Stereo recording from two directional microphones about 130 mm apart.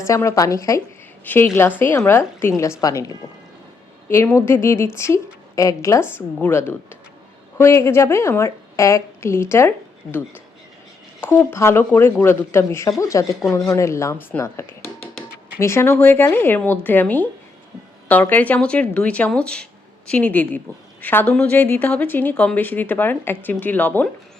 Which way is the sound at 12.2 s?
20° left (ahead or behind).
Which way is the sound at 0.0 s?
25° left (ahead or behind).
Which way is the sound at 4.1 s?
20° left (ahead or behind).